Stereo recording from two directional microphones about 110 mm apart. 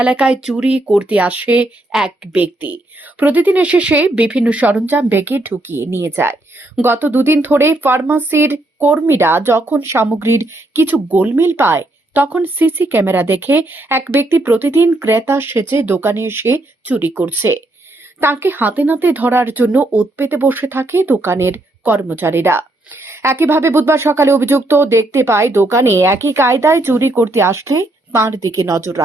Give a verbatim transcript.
এলাকায় চুরি করতে আসে এক ব্যক্তি। প্রতিদিন এসে সে বিভিন্ন সরঞ্জাম ব্যাগে ঢুকিয়ে নিয়ে যায়। গত দুদিন ধরে ফার্মাসির কর্মীরা যখন সামগ্রীর কিছু গোলমিল পায় তখন সিসি ক্যামেরা দেখে এক ব্যক্তি প্রতিদিন ক্রেতা সেজে দোকানে এসে চুরি করছে। তাকে হাতে নাতে ধরার জন্য ওত পেতে বসে থাকে দোকানের কর্মচারীরা। একইভাবে বুধবার সকালে অভিযুক্ত দেখতে পায় দোকানে একই কায়দায় চুরি করতে আসলে তাঁর দিকে নজর রাখে।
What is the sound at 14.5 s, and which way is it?
Speech, 20° right (ahead or behind).